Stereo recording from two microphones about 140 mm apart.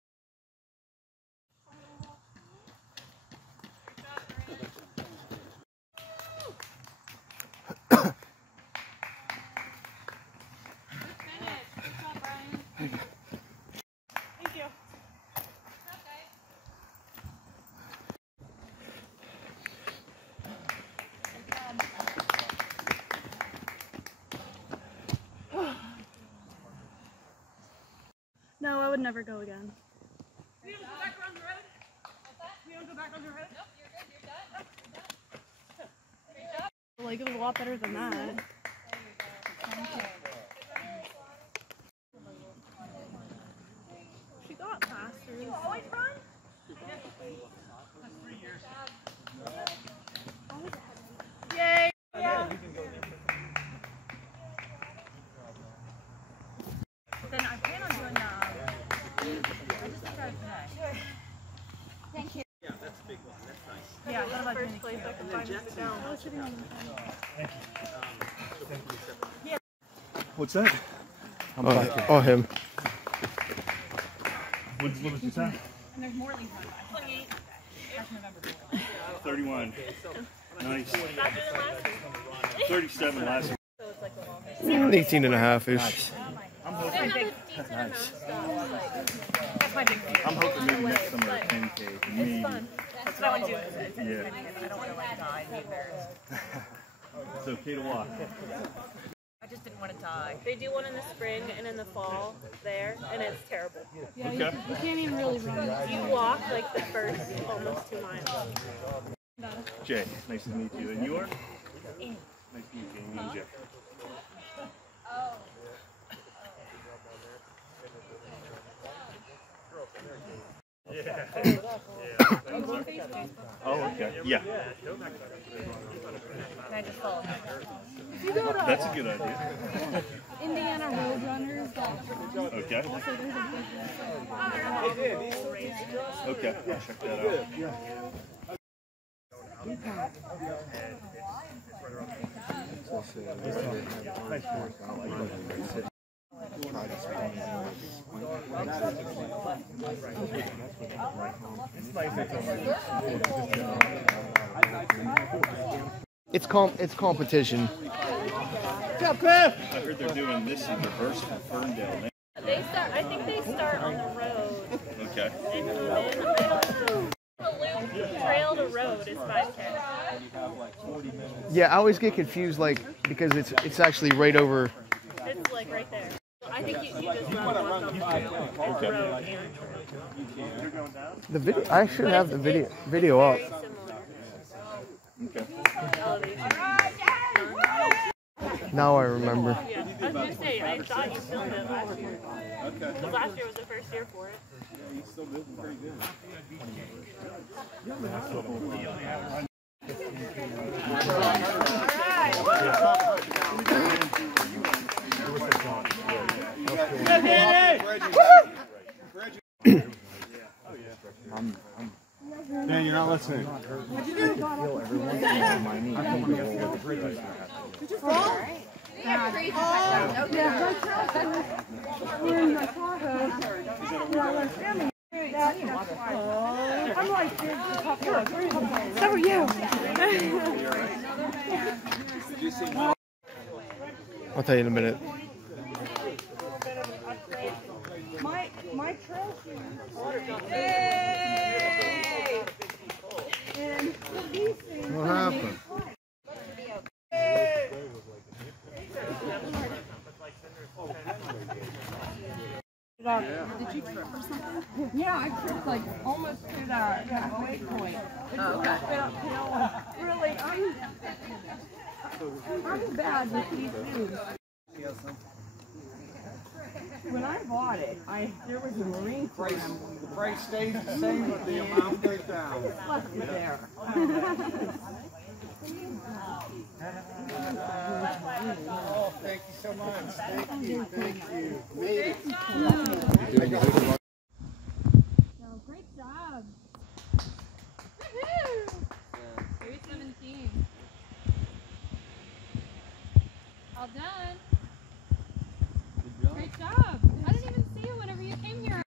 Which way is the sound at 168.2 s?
5° left (ahead or behind).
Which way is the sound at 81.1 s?
15° left (ahead or behind).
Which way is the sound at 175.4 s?
Centre (ahead or behind).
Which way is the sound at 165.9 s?
Centre (ahead or behind).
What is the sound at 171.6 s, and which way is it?
Speech, 10° left (ahead or behind).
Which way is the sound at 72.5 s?
15° left (ahead or behind).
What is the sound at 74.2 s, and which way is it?
Clapping, 15° left (ahead or behind).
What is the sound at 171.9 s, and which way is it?
Speech, 5° right (ahead or behind).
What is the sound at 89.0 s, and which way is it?
Speech, 15° left (ahead or behind).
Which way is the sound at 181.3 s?
15° right (ahead or behind).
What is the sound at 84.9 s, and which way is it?
Speech, 5° right (ahead or behind).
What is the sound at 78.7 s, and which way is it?
Speech, 15° left (ahead or behind).